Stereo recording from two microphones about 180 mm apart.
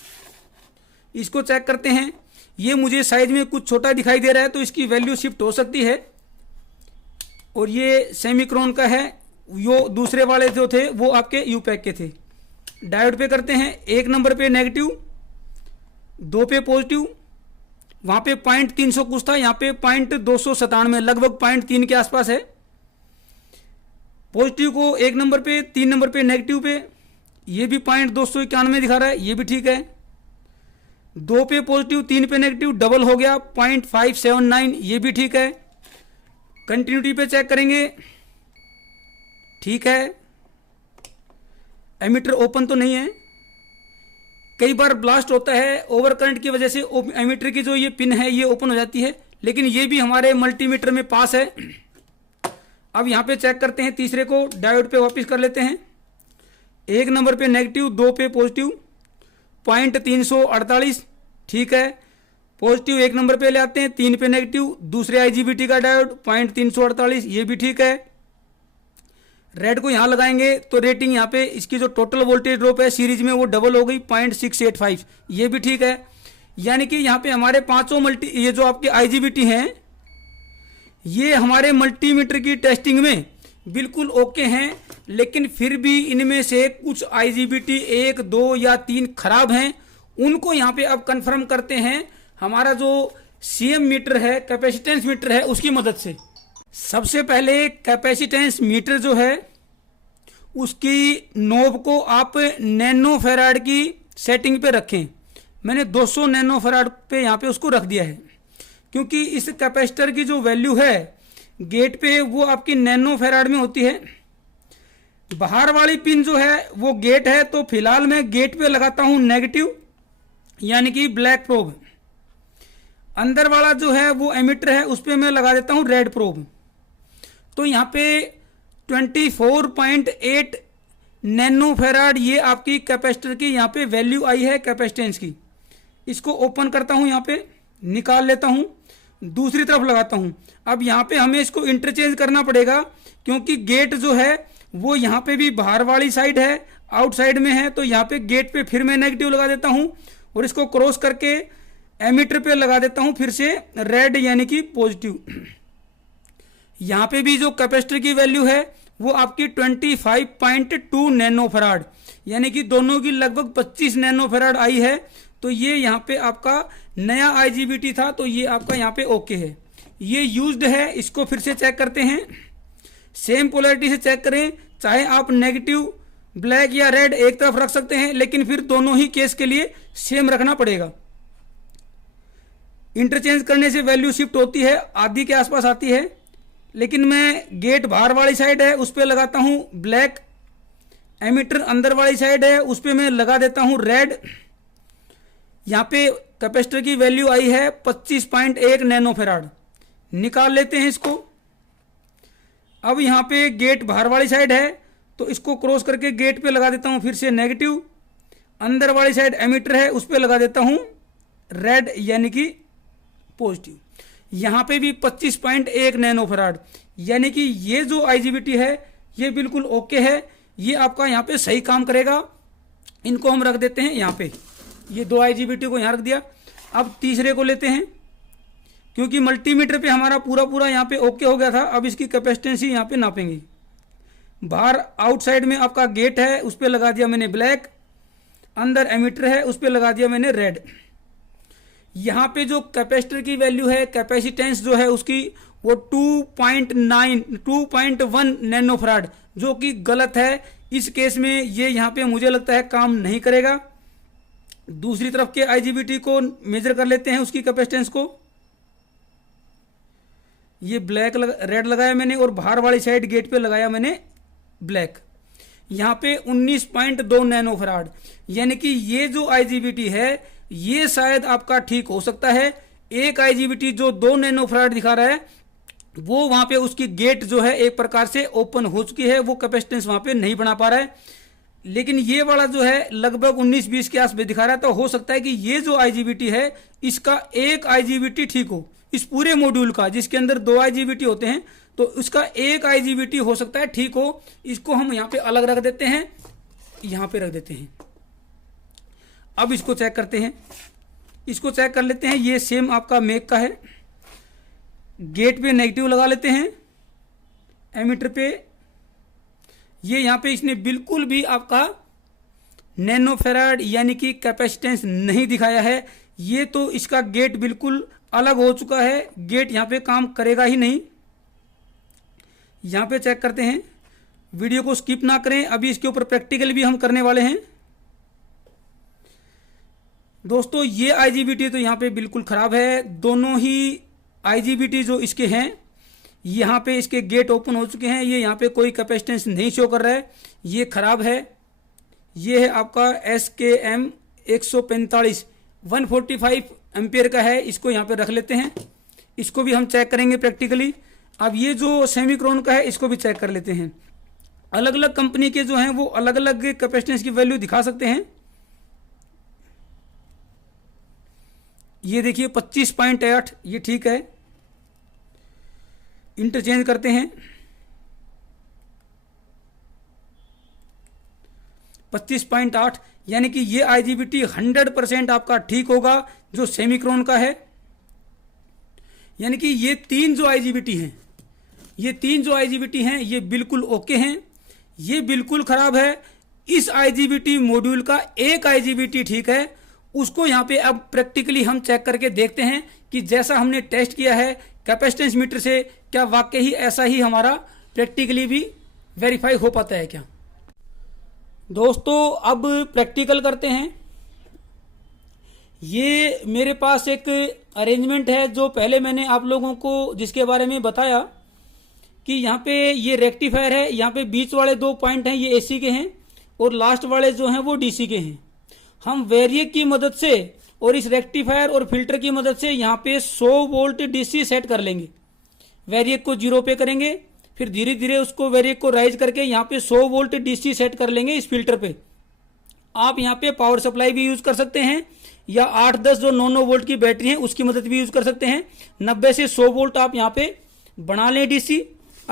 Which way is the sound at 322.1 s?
60° left (ahead or behind).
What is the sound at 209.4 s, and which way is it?
Speech, 55° left (ahead or behind).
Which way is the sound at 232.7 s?
60° left (ahead or behind).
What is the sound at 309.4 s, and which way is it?
Speech, 65° left (ahead or behind).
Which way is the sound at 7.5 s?
70° left (ahead or behind).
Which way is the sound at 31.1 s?
65° left (ahead or behind).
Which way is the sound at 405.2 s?
35° left (ahead or behind).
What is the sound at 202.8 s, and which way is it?
A man's voice, 60° left (ahead or behind).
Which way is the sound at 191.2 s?
60° left (ahead or behind).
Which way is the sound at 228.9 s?
65° left (ahead or behind).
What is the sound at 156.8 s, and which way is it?
Speech, 55° left (ahead or behind).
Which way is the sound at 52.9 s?
70° left (ahead or behind).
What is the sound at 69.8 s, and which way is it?
A man's voice, 65° left (ahead or behind).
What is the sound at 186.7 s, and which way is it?
Speech, 55° left (ahead or behind).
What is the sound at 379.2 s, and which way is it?
A woman's voice, 60° left (ahead or behind).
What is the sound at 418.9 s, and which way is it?
A man's voice, 35° left (ahead or behind).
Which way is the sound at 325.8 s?
60° left (ahead or behind).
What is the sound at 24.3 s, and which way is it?
Speech, 65° left (ahead or behind).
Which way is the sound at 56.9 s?
60° left (ahead or behind).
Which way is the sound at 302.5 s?
65° left (ahead or behind).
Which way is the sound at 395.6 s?
55° left (ahead or behind).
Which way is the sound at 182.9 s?
60° left (ahead or behind).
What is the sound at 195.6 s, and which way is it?
Speech, 65° left (ahead or behind).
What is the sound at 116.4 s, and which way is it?
A man's voice, 60° left (ahead or behind).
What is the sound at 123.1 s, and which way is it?
A man's voice, 60° left (ahead or behind).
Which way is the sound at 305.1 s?
55° left (ahead or behind).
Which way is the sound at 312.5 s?
65° left (ahead or behind).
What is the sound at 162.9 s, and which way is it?
Speech, 60° left (ahead or behind).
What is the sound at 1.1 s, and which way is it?
Speech, 70° left (ahead or behind).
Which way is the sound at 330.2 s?
60° left (ahead or behind).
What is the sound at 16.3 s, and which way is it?
Speech, 70° left (ahead or behind).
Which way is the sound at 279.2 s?
65° left (ahead or behind).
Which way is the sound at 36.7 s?
70° left (ahead or behind).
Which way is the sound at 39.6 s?
65° left (ahead or behind).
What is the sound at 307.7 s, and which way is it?
Speech, 65° left (ahead or behind).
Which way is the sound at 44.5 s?
65° left (ahead or behind).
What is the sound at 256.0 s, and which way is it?
Speech, 60° left (ahead or behind).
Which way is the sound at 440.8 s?
45° left (ahead or behind).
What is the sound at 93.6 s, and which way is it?
Speech, 60° left (ahead or behind).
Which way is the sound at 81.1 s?
65° left (ahead or behind).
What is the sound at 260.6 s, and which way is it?
Speech, 60° left (ahead or behind).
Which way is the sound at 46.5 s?
70° left (ahead or behind).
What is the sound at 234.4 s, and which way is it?
Speech, 60° left (ahead or behind).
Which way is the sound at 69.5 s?
65° left (ahead or behind).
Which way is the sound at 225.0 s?
55° left (ahead or behind).